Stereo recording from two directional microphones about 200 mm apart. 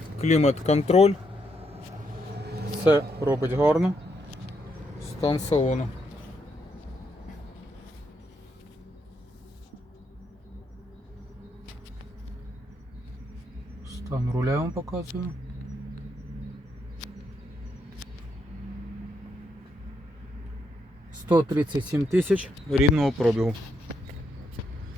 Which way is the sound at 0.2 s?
35° left (ahead or behind).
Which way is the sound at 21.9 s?
10° right (ahead or behind).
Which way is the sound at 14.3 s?
15° right (ahead or behind).